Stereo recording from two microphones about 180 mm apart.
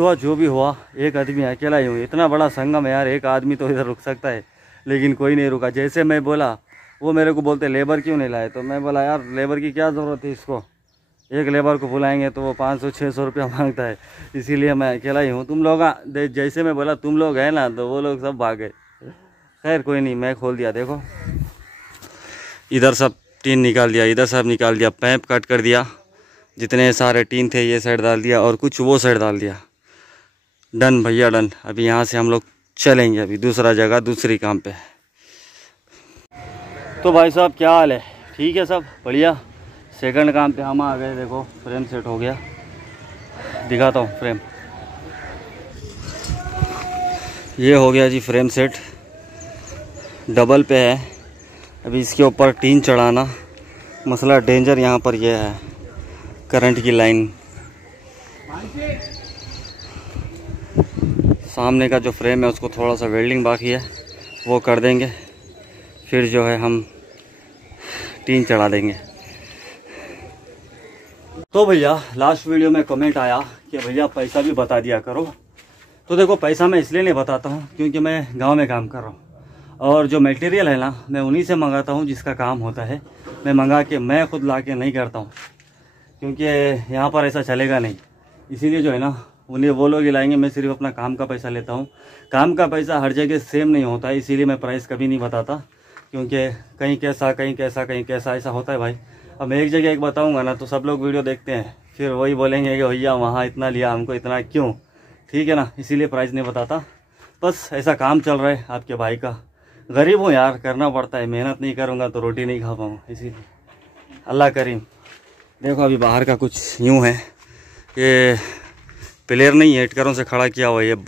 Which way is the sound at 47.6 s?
Centre (ahead or behind).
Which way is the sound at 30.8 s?
Centre (ahead or behind).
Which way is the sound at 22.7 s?
Centre (ahead or behind).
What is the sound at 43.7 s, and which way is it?
Speech, 5° left (ahead or behind).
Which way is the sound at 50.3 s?
Centre (ahead or behind).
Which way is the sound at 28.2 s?
20° right (ahead or behind).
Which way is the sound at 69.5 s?
5° right (ahead or behind).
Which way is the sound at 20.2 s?
Centre (ahead or behind).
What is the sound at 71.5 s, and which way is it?
Speech, centre (ahead or behind).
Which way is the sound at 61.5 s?
5° right (ahead or behind).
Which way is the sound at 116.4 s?
20° right (ahead or behind).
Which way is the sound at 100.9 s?
Centre (ahead or behind).